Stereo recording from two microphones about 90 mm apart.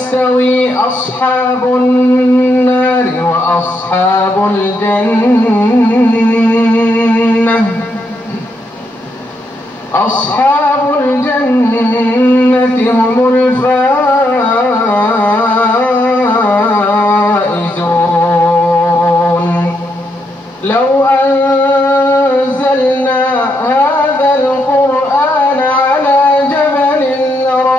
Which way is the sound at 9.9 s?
15° left (ahead or behind).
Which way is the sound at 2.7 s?
15° left (ahead or behind).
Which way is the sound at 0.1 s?
15° left (ahead or behind).